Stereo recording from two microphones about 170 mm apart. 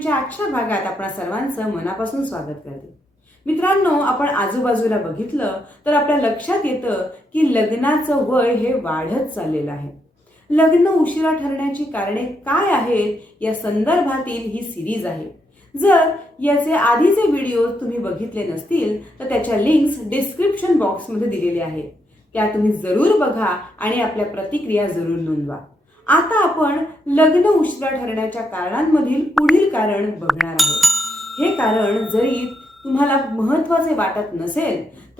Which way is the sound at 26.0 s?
10° left (ahead or behind).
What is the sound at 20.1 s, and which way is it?
A woman's voice, 10° left (ahead or behind).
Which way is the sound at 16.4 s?
10° left (ahead or behind).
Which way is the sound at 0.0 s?
10° left (ahead or behind).